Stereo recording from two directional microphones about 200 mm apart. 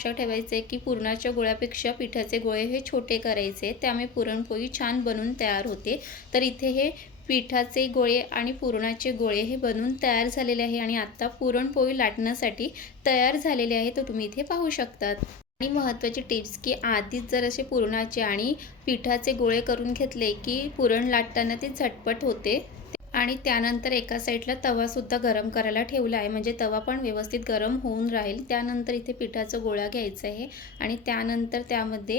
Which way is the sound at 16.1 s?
45° left (ahead or behind).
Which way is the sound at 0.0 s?
45° left (ahead or behind).